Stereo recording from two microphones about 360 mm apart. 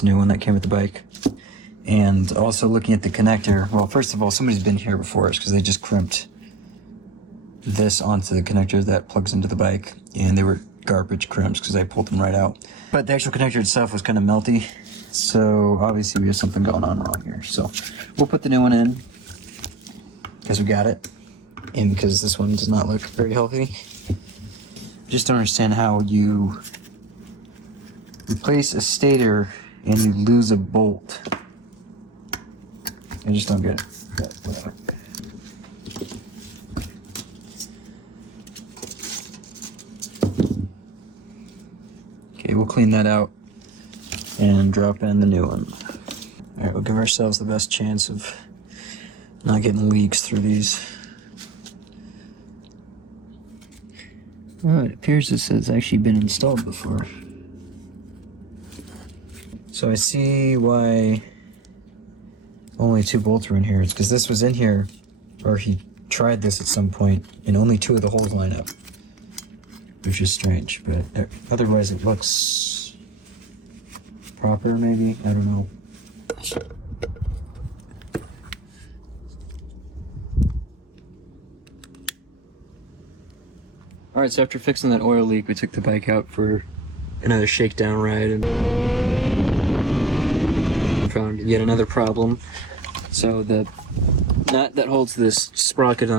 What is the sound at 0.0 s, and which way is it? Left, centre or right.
Speech, centre.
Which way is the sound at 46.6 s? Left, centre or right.
Centre.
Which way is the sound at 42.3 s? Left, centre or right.
Right.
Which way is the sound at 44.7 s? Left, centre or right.
Right.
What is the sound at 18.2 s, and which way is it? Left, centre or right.
Speech, centre.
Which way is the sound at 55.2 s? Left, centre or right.
Centre.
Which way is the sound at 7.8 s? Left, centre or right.
Right.